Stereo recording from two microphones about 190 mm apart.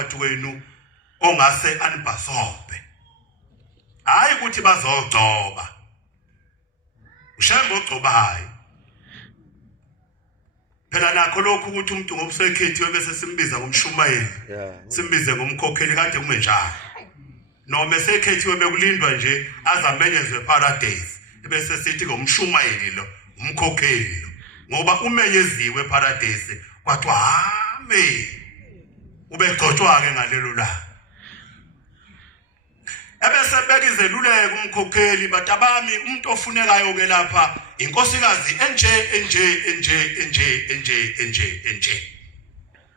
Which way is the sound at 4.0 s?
45° left (ahead or behind).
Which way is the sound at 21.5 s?
45° left (ahead or behind).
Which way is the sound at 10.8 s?
40° left (ahead or behind).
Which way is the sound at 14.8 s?
45° left (ahead or behind).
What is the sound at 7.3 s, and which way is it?
A man's voice, 40° left (ahead or behind).